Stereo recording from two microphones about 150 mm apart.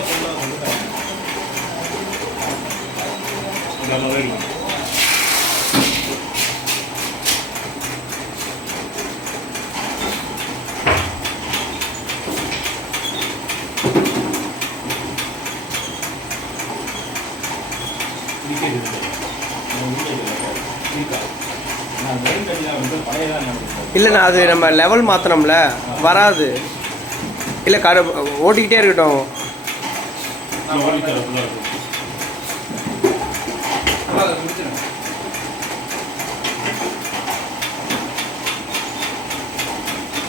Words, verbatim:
இல்லைண்ணா அது நம்ம லெவல் மாற்றணும்ல வராது. இல்லை கடை ஓட்டிக்கிட்டே இருக்கட்டும்.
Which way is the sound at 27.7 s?
15° left (ahead or behind).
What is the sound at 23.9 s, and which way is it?
A man's voice, 20° left (ahead or behind).